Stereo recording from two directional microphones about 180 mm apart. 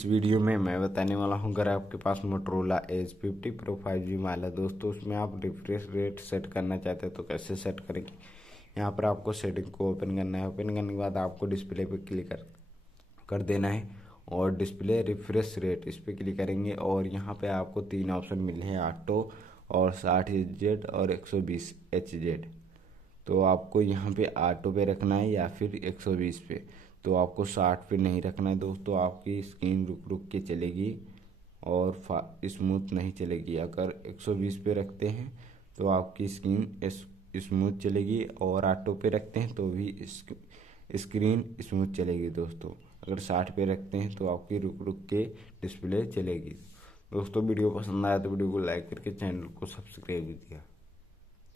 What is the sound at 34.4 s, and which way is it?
Speech, 40° right (ahead or behind).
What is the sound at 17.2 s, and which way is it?
Speech, 5° left (ahead or behind).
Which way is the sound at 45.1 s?
10° right (ahead or behind).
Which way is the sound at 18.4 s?
25° right (ahead or behind).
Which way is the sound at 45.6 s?
5° left (ahead or behind).